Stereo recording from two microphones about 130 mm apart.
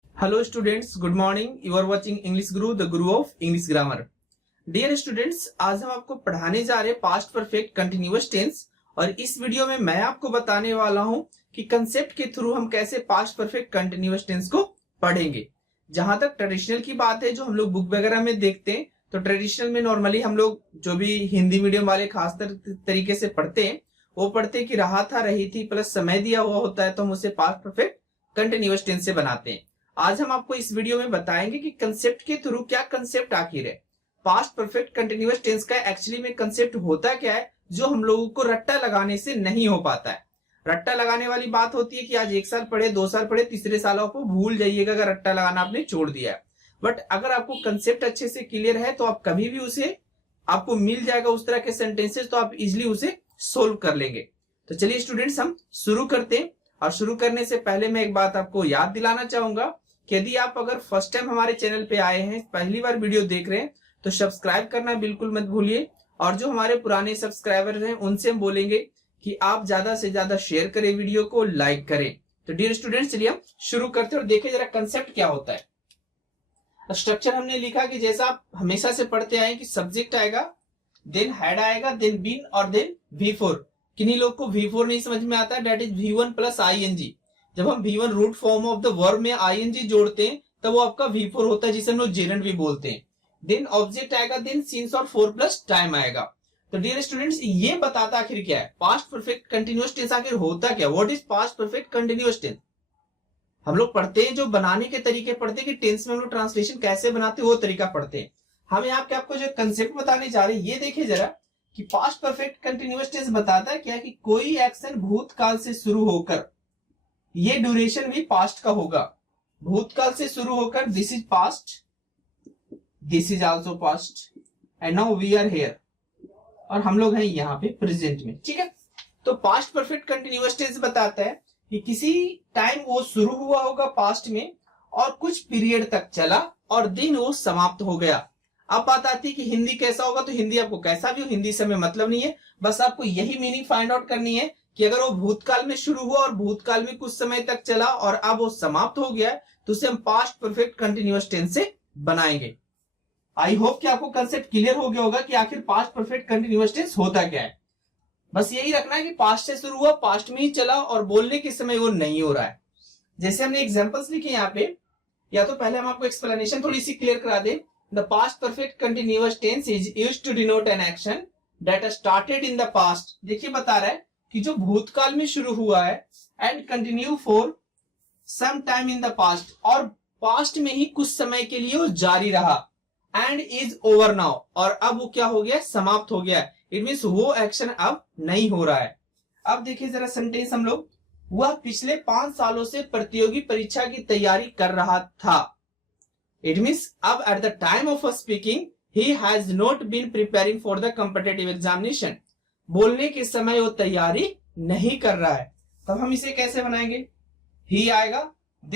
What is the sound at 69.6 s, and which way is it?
Speech, 20° left (ahead or behind).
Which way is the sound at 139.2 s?
25° left (ahead or behind).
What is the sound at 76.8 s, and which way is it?
Speech, 50° left (ahead or behind).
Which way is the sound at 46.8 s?
20° left (ahead or behind).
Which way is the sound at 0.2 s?
20° left (ahead or behind).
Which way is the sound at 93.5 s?
35° left (ahead or behind).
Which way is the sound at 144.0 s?
35° left (ahead or behind).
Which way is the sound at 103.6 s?
30° left (ahead or behind).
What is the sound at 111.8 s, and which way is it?
Speech, 25° left (ahead or behind).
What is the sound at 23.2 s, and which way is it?
Speech, 20° left (ahead or behind).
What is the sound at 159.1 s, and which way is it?
Speech, 30° left (ahead or behind).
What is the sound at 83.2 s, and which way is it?
Speech, 30° left (ahead or behind).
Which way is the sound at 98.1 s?
40° left (ahead or behind).